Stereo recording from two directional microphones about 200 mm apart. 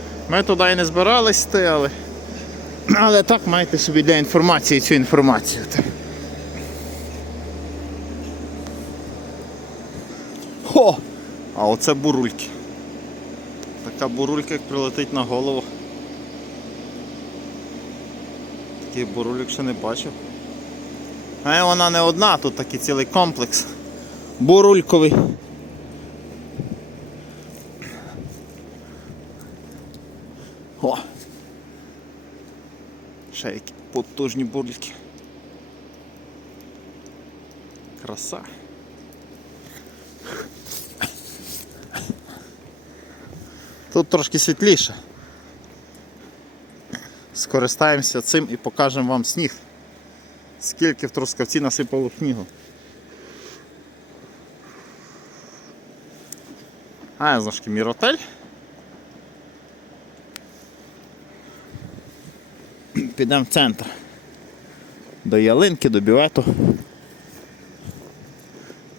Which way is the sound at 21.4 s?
10° left (ahead or behind).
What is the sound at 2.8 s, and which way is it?
Speech, 15° right (ahead or behind).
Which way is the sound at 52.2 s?
15° right (ahead or behind).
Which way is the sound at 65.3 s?
55° left (ahead or behind).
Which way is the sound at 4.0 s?
10° right (ahead or behind).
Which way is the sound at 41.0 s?
25° left (ahead or behind).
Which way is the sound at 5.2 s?
20° left (ahead or behind).